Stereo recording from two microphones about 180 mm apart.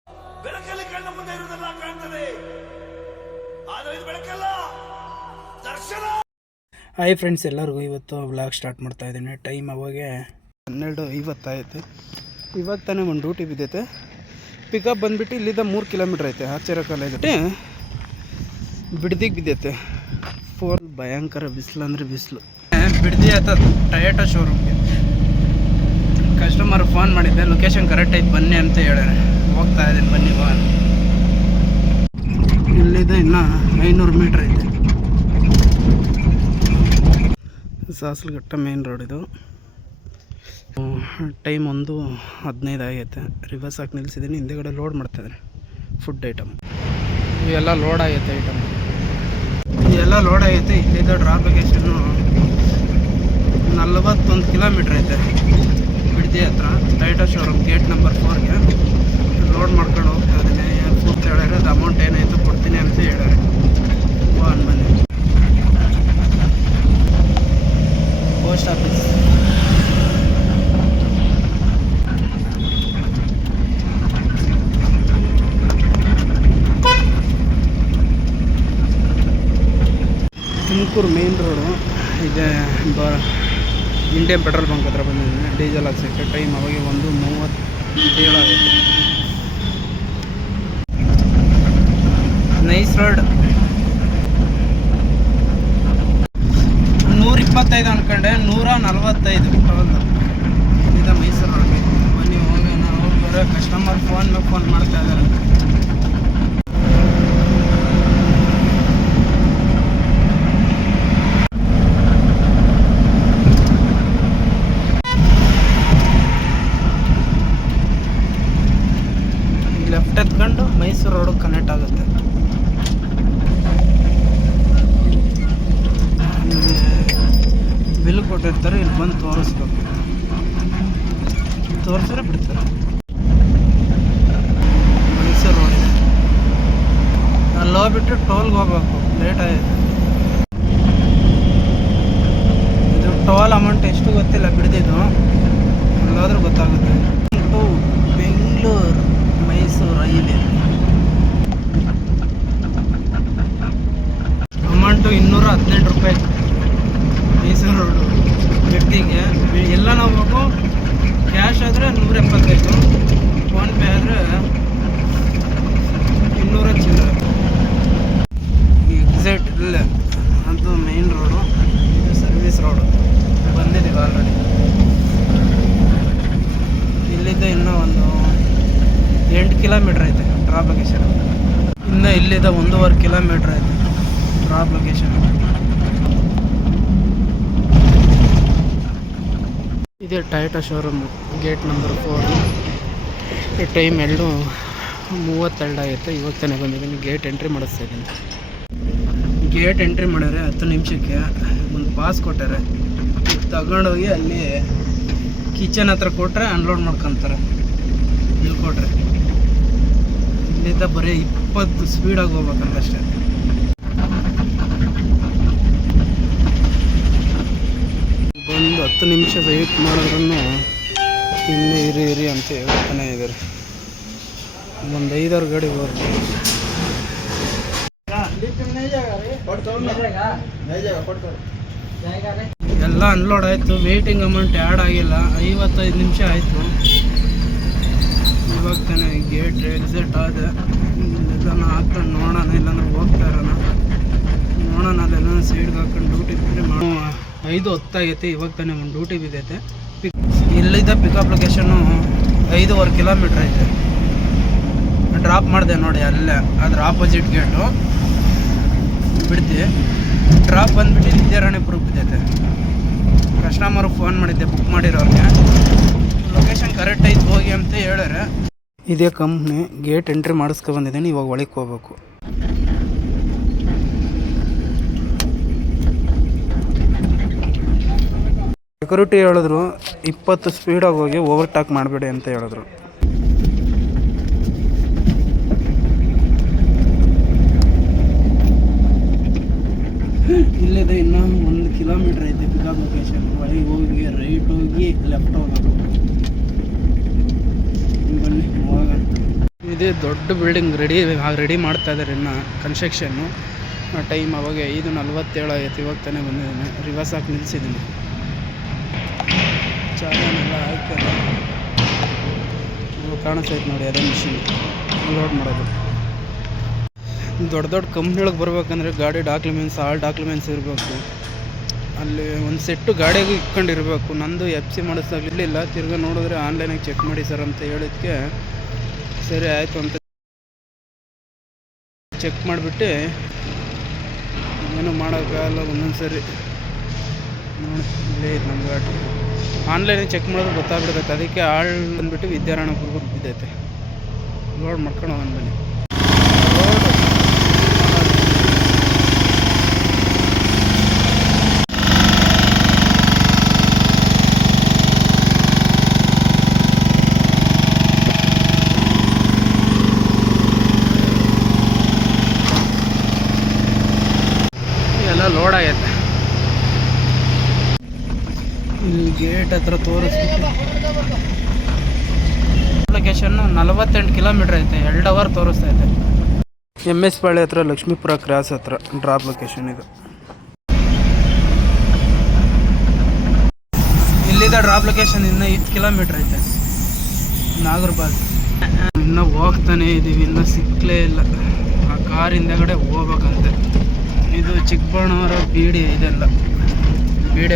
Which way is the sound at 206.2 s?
5° right (ahead or behind).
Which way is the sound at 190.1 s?
Centre (ahead or behind).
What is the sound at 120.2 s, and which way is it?
Vehicle, centre (ahead or behind).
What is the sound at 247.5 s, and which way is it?
Speech, 5° right (ahead or behind).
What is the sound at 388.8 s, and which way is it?
Speech, 5° right (ahead or behind).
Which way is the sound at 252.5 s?
Centre (ahead or behind).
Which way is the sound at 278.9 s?
Centre (ahead or behind).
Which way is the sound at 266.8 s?
Centre (ahead or behind).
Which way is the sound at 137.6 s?
Centre (ahead or behind).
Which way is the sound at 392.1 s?
Centre (ahead or behind).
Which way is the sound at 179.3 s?
5° left (ahead or behind).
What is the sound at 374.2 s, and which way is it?
Speech, centre (ahead or behind).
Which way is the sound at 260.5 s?
Centre (ahead or behind).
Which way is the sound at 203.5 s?
5° right (ahead or behind).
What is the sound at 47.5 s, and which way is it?
Speech, centre (ahead or behind).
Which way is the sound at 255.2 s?
Centre (ahead or behind).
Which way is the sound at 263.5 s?
Centre (ahead or behind).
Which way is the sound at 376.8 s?
Centre (ahead or behind).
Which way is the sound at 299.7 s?
10° left (ahead or behind).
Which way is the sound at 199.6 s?
Centre (ahead or behind).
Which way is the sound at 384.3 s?
Centre (ahead or behind).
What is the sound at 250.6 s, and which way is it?
Speech, centre (ahead or behind).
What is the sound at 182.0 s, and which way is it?
Vehicle, centre (ahead or behind).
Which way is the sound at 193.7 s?
5° right (ahead or behind).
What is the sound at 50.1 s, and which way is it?
Speech, 10° right (ahead or behind).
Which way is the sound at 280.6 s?
10° right (ahead or behind).